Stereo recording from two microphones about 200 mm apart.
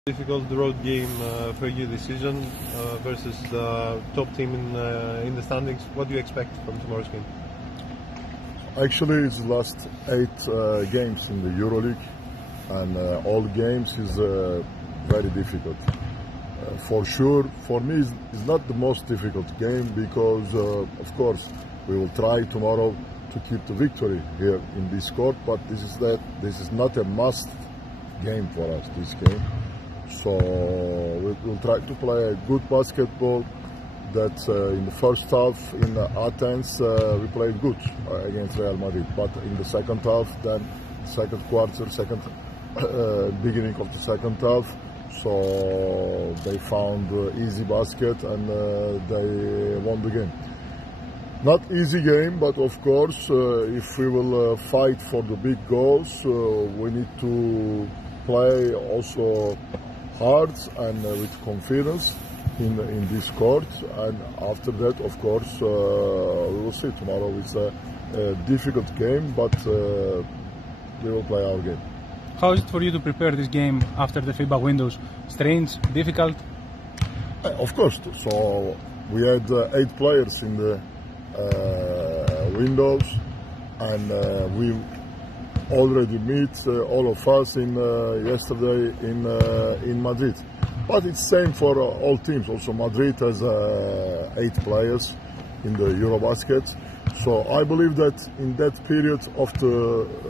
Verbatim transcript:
Difficult road game uh, for you this season uh, versus the top team in uh, in the standings. What do you expect from tomorrow's game? Actually, it's the last eight uh, games in the EuroLeague, and uh, all games is uh, very difficult. Uh, for sure, for me, it's, it's not the most difficult game because, uh, of course, we will try tomorrow to keep the victory here in this court. But this is that this is not a must game for us. This game. So we'll try to play a good basketball. That uh, in the first half in Athens uh, we played good uh, against Real Madrid, but in the second half, then second quarter, second uh, beginning of the second half, so they found uh, easy basket and uh, they won the game. Not easy game, but of course, uh, if we will uh, fight for the big goals, uh, we need to play also hard and uh, with confidence in in this court, and after that, of course, uh, we will see. Tomorrow is a, a difficult game, but uh, we will play our game. How is it for you to prepare this game after the FIBA windows? Strange, difficult? Uh, of course. So we had uh, eight players in the uh, windows, and uh, we already meet uh, all of us in uh, yesterday in uh, in Madrid. But it's same for uh, all teams. Also, Madrid has uh, eight players in the Eurobasket. So I believe that in that period of the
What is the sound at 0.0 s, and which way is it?
Speech, 10° left (ahead or behind).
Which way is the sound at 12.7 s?
15° left (ahead or behind).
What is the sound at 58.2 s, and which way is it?
Speech, 15° left (ahead or behind).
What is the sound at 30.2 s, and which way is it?
Speech, 15° left (ahead or behind).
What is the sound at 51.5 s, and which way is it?
Speech, 15° left (ahead or behind).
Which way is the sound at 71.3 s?
10° left (ahead or behind).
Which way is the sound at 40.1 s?
15° left (ahead or behind).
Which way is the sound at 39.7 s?
15° left (ahead or behind).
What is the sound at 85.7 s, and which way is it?
Speech, 15° left (ahead or behind).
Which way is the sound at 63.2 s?
10° left (ahead or behind).